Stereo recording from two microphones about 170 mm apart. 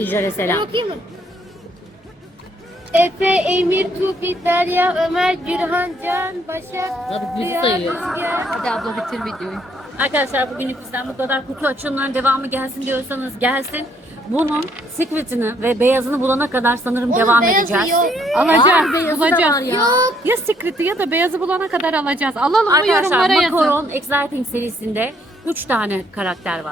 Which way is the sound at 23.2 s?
Centre (ahead or behind).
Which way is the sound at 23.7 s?
15° right (ahead or behind).